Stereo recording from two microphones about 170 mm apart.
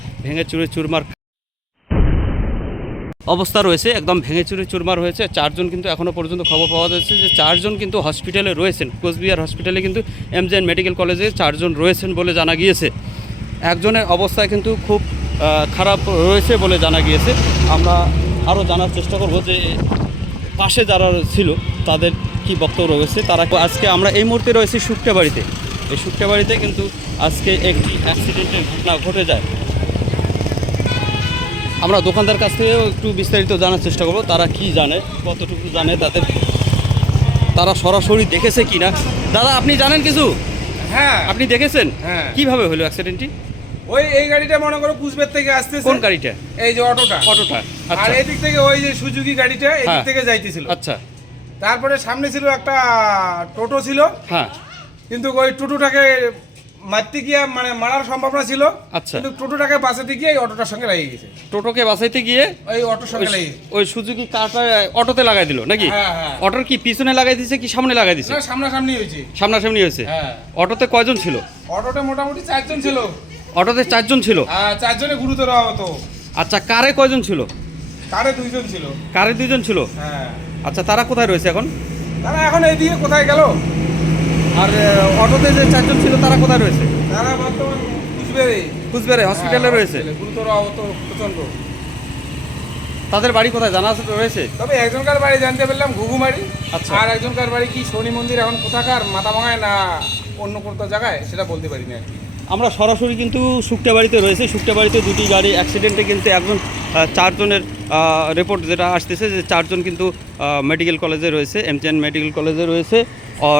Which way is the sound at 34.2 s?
35° right (ahead or behind).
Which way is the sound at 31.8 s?
20° right (ahead or behind).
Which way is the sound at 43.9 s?
15° right (ahead or behind).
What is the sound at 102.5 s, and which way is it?
Speech, 40° right (ahead or behind).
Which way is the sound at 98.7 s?
5° right (ahead or behind).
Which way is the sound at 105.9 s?
15° right (ahead or behind).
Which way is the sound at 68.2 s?
10° right (ahead or behind).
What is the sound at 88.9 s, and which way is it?
Speech, 10° right (ahead or behind).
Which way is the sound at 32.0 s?
40° right (ahead or behind).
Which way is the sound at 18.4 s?
40° right (ahead or behind).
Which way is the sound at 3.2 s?
10° right (ahead or behind).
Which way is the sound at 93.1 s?
10° right (ahead or behind).